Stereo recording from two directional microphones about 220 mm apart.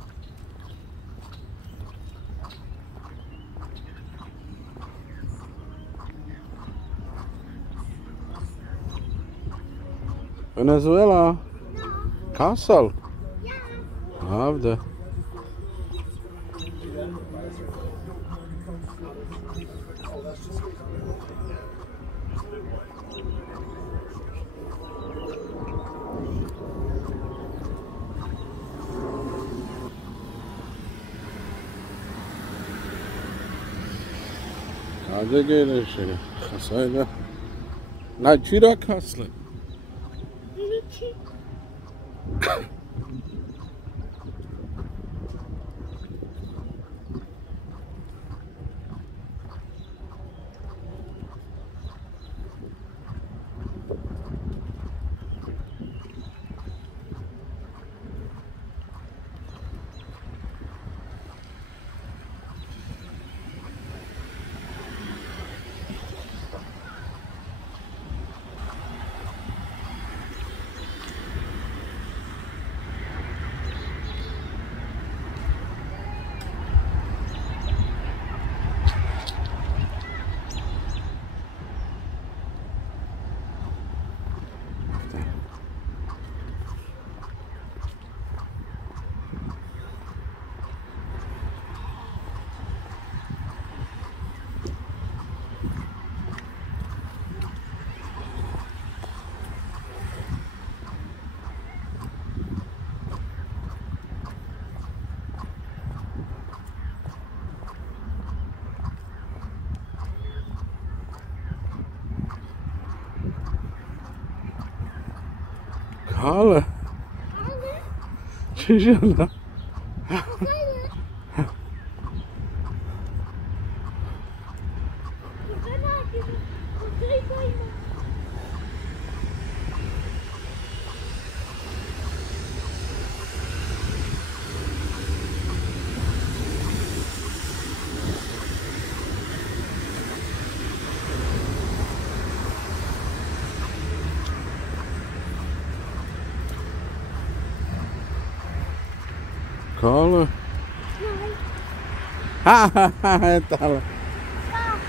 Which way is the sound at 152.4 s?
5° right (ahead or behind).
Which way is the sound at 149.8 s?
30° left (ahead or behind).